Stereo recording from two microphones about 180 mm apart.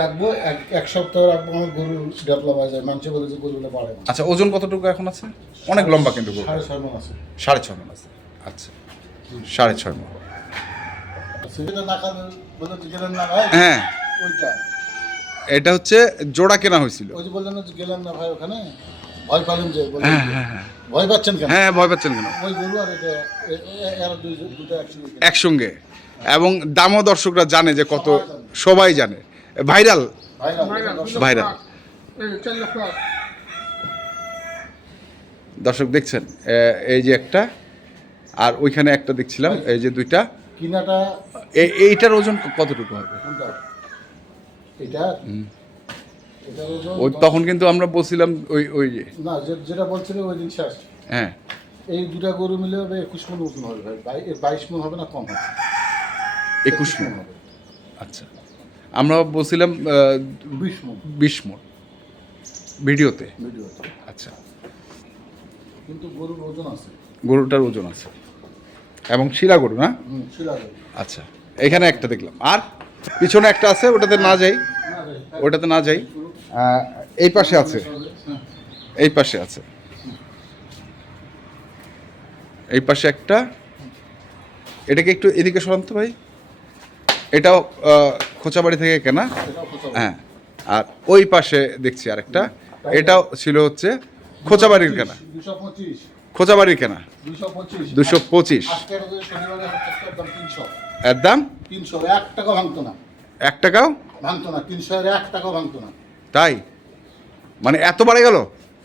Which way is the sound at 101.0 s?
Centre (ahead or behind).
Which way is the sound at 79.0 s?
5° left (ahead or behind).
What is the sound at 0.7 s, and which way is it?
Speech, 45° left (ahead or behind).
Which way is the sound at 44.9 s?
5° right (ahead or behind).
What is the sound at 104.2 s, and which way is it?
A man's voice, 15° left (ahead or behind).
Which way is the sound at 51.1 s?
Centre (ahead or behind).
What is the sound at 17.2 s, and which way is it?
A man's voice, 20° right (ahead or behind).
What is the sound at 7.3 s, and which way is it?
A man's voice, centre (ahead or behind).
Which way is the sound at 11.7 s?
20° right (ahead or behind).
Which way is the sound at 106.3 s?
Centre (ahead or behind).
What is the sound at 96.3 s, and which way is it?
Speech, centre (ahead or behind).